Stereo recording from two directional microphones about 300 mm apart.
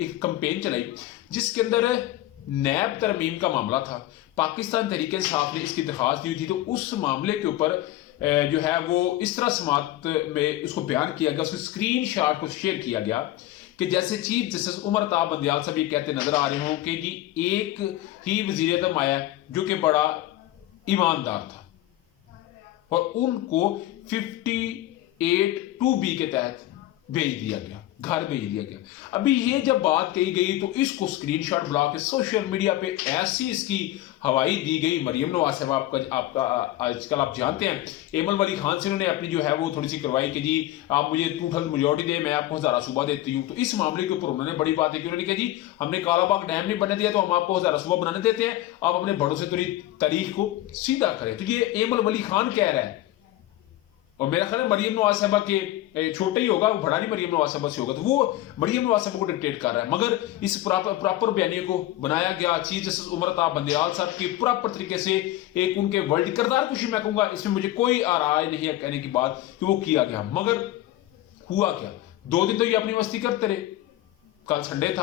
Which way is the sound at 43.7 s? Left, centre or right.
Centre.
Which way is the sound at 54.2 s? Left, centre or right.
Centre.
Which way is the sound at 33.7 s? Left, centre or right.
Centre.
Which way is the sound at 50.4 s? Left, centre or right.
Left.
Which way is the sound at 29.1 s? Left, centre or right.
Centre.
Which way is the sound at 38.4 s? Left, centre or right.
Centre.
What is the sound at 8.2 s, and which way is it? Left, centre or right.
Speech, centre.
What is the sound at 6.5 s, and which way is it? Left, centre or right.
Speech, centre.